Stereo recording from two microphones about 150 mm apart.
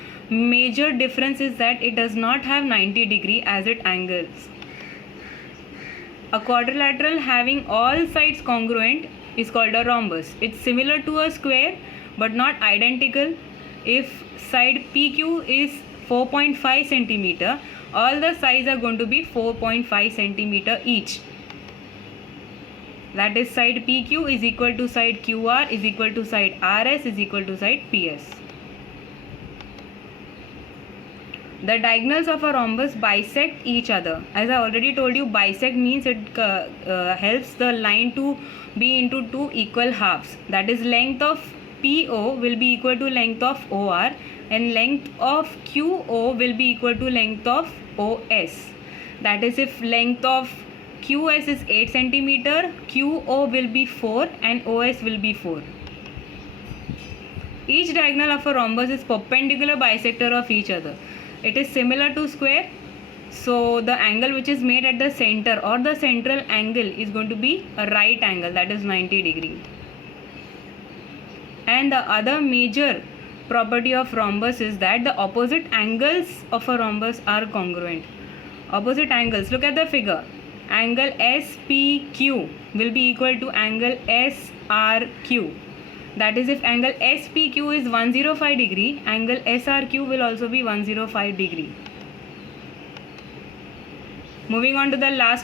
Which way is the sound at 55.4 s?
40° left (ahead or behind).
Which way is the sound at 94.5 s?
15° left (ahead or behind).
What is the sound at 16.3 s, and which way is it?
A woman's voice, 15° left (ahead or behind).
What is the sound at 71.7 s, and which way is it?
A woman's voice, 20° left (ahead or behind).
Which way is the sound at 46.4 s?
10° left (ahead or behind).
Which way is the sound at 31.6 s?
20° left (ahead or behind).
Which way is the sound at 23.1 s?
15° left (ahead or behind).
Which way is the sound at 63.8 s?
20° left (ahead or behind).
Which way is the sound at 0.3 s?
15° left (ahead or behind).